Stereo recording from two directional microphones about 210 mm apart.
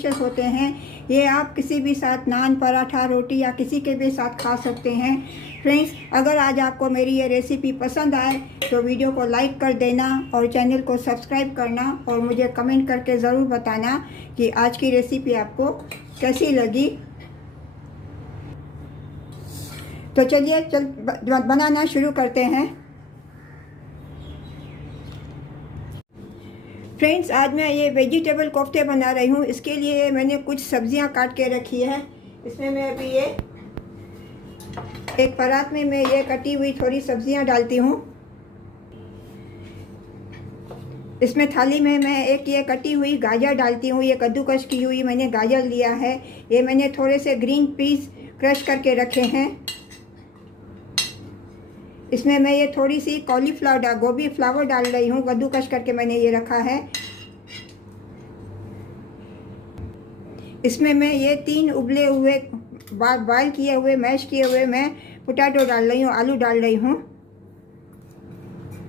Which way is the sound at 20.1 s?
25° left (ahead or behind).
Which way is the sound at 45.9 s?
45° left (ahead or behind).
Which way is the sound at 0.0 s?
45° left (ahead or behind).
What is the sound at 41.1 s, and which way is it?
A woman's voice, 50° left (ahead or behind).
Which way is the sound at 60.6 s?
45° left (ahead or behind).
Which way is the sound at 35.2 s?
50° left (ahead or behind).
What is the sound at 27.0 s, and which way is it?
A woman's voice, 35° left (ahead or behind).